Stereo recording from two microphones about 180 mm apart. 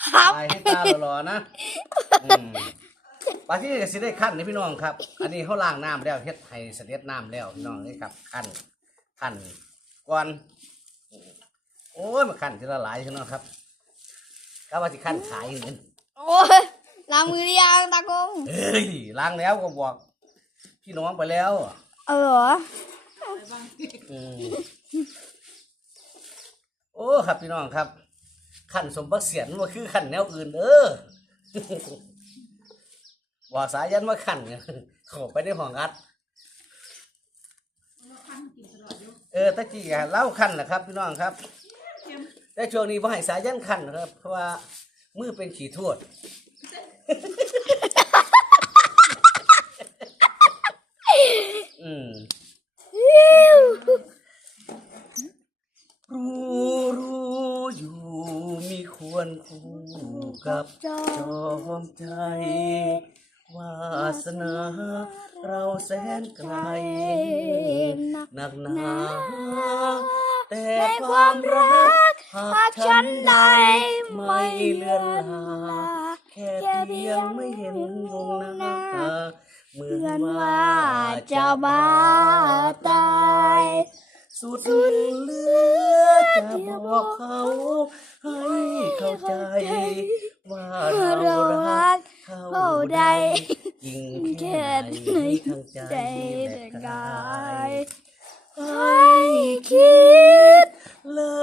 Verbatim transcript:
ครับให้ตาหล่อๆนะปลาที่จะสิได้ขั้นนี่พี่น้องครับอันนี้เขาล้างน้ำแล้วเฮ็ดให้เสด็จน้ำแล้วพี่น้องนี่ครับขั้นขั้นก่อนโอ้ยมาขั้นทีละหลายพี่น้องครับก็ว่าจะขั้นขายเงินโอ้ยล้างมือหรือยังตากงเฮ้ยล้างแล้วก็บอกพี่น้องไปแล้วเออเหรอโอ้ครับพี่น้องครับขั้นสมบัติเสียนว่าคือขั้นแนวอื่นเด้อว่าสายันมาขั้นเนี่ยขอไปได้ห้องอัดเออตะกี้เล่าขั้นนะครับพี่น้องครับแต่ช่วงนี้ว่าให้สายันขั้นนะครับเพราะว่ามือเป็นขี้ทวดอืมรู้รู้อยู่มีควรคู่กับจอมใจวาสนาเราแสนไกลหนักหนาแต่ความรักหากฉันได้ไม่เลือนลาแค่เพียงไม่เห็นวงหน้าเหมือนว่าจะบ้าตายสุดเหลือจะบอกเขาให้เข้าใจว่าเรารักเขาได้ยิ่งแค่ไหนทั้งใจและกายให้คิดเลย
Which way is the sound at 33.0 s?
Centre (ahead or behind).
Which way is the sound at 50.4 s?
5° left (ahead or behind).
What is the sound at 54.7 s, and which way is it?
Dog, 55° left (ahead or behind).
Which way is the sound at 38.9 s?
Centre (ahead or behind).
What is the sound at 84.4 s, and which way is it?
Speech, 5° right (ahead or behind).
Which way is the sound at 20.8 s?
Centre (ahead or behind).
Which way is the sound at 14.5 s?
Centre (ahead or behind).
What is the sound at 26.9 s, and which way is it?
Speech, centre (ahead or behind).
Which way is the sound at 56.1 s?
Centre (ahead or behind).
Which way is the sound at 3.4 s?
5° right (ahead or behind).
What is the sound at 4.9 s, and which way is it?
A child's voice, 20° left (ahead or behind).